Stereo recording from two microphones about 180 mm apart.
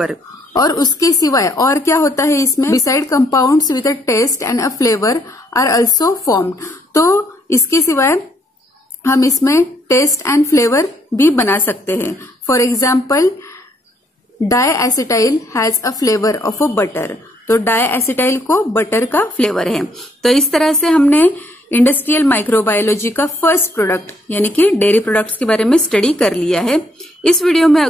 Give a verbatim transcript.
पर। और उसके सिवाय और क्या होता है इसमें, beside compounds with a test and a flavour are also formed. तो इसके सिवाय हम इसमें टेस्ट एंड फ्लेवर भी बना सकते हैं। For example die acetyl has a flavour of a butter, तो डाई एसिटाइल को बटर का फ्लेवर है। तो इस तरह से हमने इंडस्ट्रियल माइक्रोबायोलॉजी का फर्स्ट प्रोडक्ट यानी कि डेयरी प्रोडक्ट्स के बारे में स्टडी कर लिया है। इस वीडियो में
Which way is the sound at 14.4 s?
15° left (ahead or behind).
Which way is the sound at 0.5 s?
20° left (ahead or behind).